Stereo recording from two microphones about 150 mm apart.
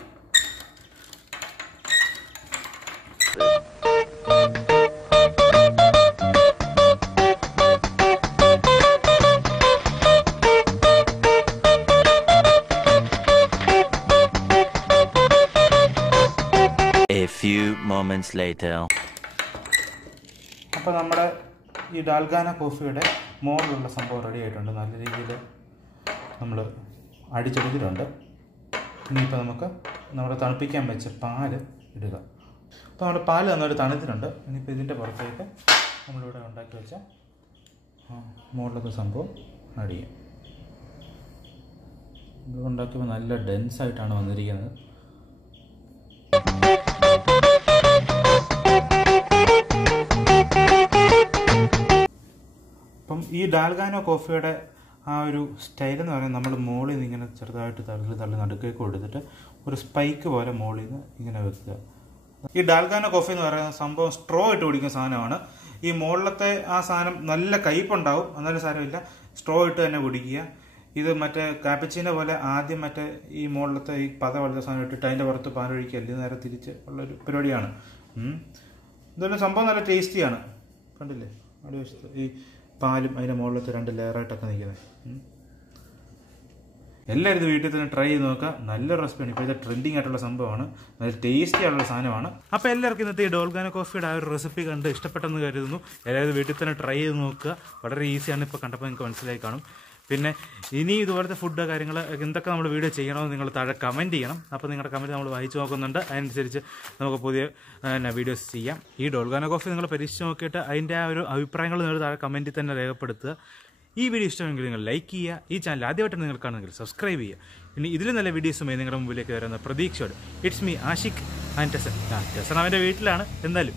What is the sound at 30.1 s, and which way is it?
A man's voice, 25° right (ahead or behind).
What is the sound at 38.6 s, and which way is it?
A man's voice, 30° right (ahead or behind).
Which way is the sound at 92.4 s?
5° left (ahead or behind).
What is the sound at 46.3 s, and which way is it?
Music, centre (ahead or behind).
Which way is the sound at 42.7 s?
30° right (ahead or behind).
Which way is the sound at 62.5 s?
20° right (ahead or behind).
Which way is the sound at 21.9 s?
20° right (ahead or behind).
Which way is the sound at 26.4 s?
20° right (ahead or behind).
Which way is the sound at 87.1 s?
15° right (ahead or behind).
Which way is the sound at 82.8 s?
30° right (ahead or behind).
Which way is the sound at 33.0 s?
25° right (ahead or behind).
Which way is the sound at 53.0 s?
15° right (ahead or behind).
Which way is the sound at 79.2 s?
25° right (ahead or behind).